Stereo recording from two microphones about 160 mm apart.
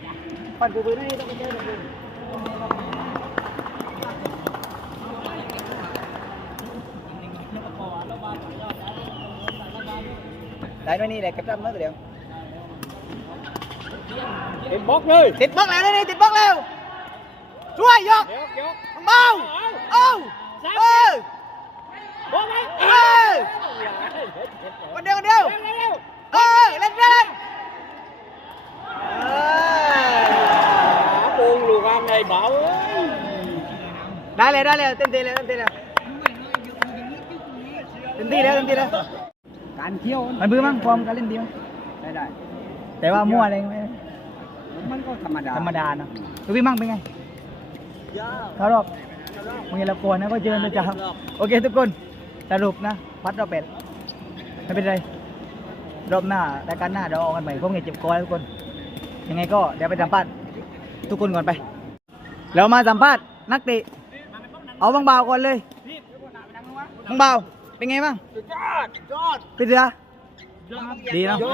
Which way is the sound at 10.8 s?
5° left (ahead or behind).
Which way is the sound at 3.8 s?
15° left (ahead or behind).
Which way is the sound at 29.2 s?
5° left (ahead or behind).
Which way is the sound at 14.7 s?
50° left (ahead or behind).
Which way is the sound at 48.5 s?
10° right (ahead or behind).